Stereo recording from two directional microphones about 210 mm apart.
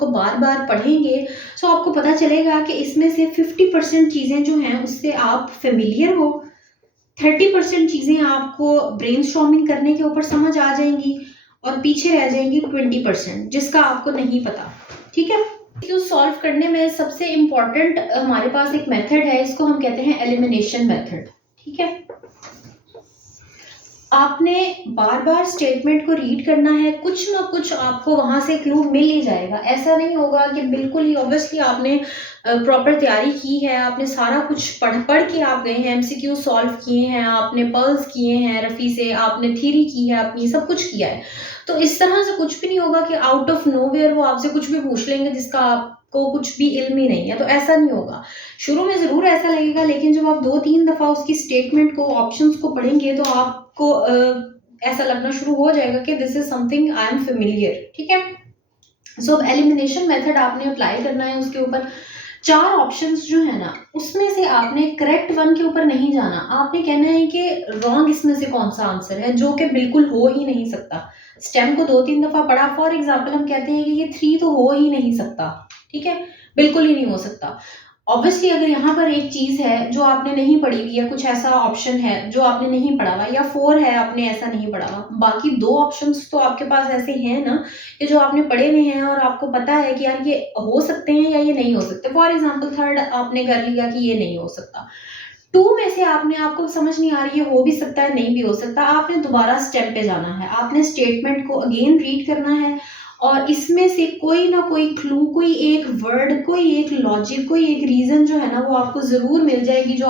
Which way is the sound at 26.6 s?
40° left (ahead or behind).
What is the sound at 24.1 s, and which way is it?
A woman's voice, 40° left (ahead or behind).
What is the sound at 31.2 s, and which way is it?
A woman's voice, 45° left (ahead or behind).